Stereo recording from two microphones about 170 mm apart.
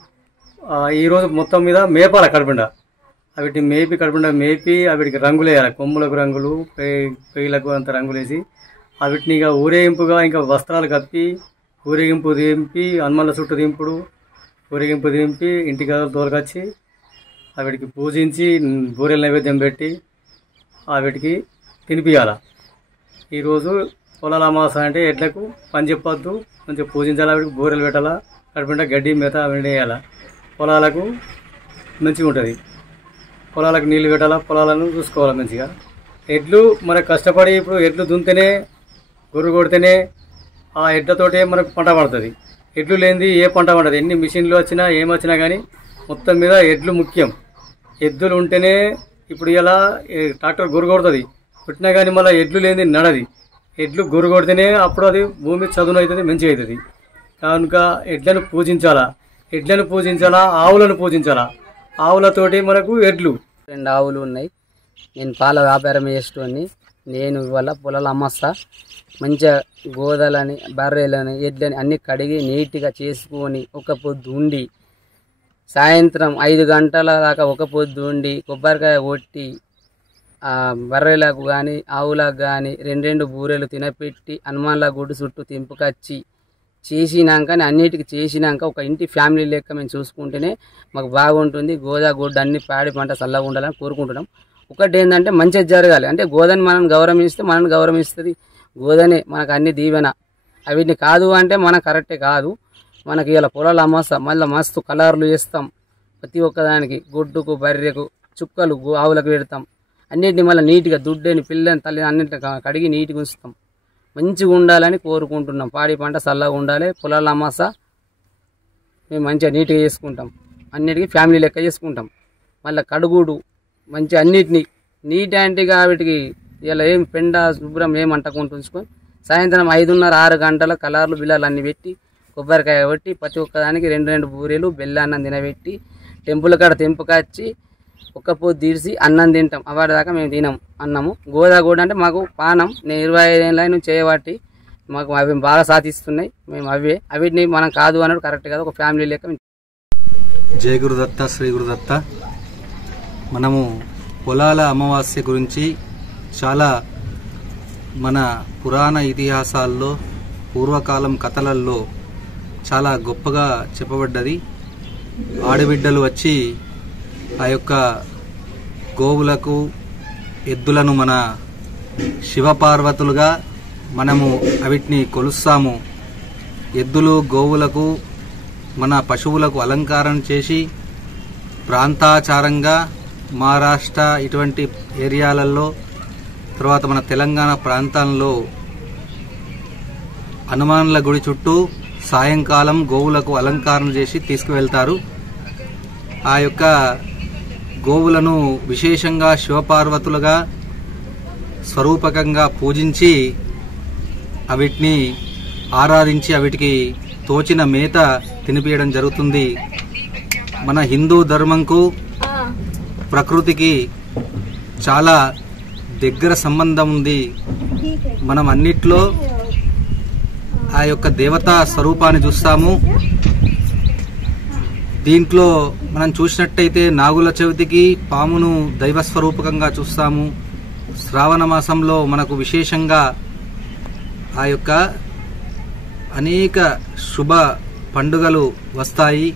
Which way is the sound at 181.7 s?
5° left (ahead or behind).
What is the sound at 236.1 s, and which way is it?
A man's voice, 5° left (ahead or behind).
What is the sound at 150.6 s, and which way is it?
A man's voice, 10° left (ahead or behind).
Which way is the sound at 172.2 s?
5° left (ahead or behind).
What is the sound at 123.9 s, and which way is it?
Speech, 25° left (ahead or behind).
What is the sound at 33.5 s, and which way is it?
Speech, 30° left (ahead or behind).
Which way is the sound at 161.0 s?
10° left (ahead or behind).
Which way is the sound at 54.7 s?
35° left (ahead or behind).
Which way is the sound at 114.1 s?
30° left (ahead or behind).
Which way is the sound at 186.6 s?
5° left (ahead or behind).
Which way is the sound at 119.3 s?
30° left (ahead or behind).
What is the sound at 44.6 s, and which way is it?
Speech, 35° left (ahead or behind).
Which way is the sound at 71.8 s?
35° left (ahead or behind).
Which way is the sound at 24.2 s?
30° left (ahead or behind).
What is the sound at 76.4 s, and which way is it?
Speech, 35° left (ahead or behind).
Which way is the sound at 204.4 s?
5° left (ahead or behind).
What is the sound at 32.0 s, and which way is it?
Speech, 35° left (ahead or behind).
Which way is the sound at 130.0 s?
Centre (ahead or behind).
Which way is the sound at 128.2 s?
Centre (ahead or behind).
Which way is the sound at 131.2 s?
30° left (ahead or behind).